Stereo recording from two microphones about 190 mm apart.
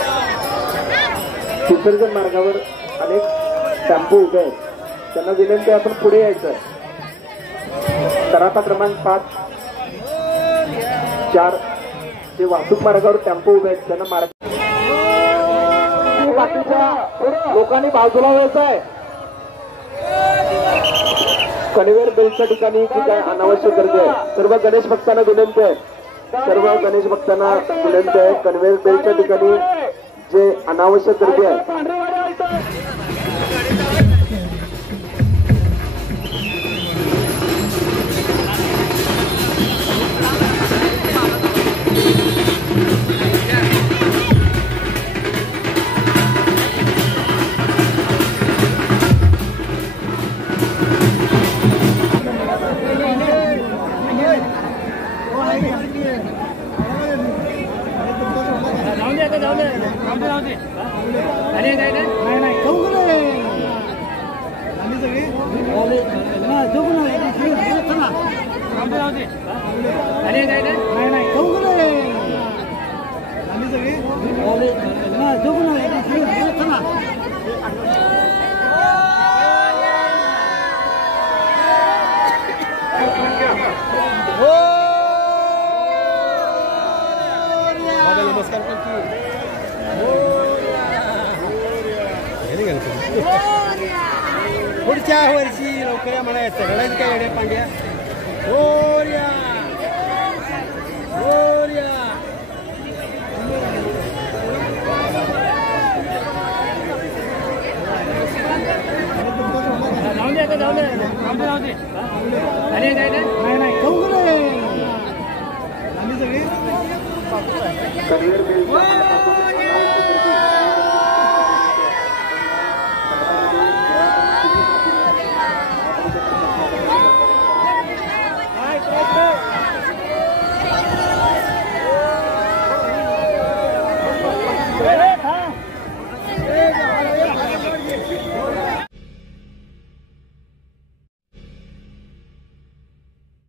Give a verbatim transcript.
चिखलदर मार्गावर अनेक टेम्पो उभे आहेत, त्यांना विनंती आपण पुढे यायचं. तराता क्रमांक पाच चार जे वाहतूक मार्गावर टेम्पो उभे आहेत त्यांना मार्ग बाकीच्या लोकांनी बाजूला व्हायचं आहे. कन्व्हेअर बेल्टच्या ठिकाणी जी काय अनावश्यक गर्दी आहे, सर्व गणेश भक्तांना विनंती आहे, सर्व गणेश भक्तांना विनंती आहे कन्व्हेअर बेल्टच्या ठिकाणी जे अनावश्यक गर्दी आहे नमस्कार पुढच्या वर्षी लवकर म्हणायचं रडायचं काय येडे पांड्या. होर्या होर्या जाऊन दे जाऊन दे जाऊन दे अरे काय नाही नाही खाऊ रे आम्ही सगळे करिअर बिल्ड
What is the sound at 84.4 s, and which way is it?
Music, 65° left (ahead or behind).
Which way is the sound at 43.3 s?
10° left (ahead or behind).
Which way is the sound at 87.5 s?
70° left (ahead or behind).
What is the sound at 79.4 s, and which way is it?
Music, 65° left (ahead or behind).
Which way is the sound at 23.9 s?
25° right (ahead or behind).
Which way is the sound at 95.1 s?
70° left (ahead or behind).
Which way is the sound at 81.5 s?
65° left (ahead or behind).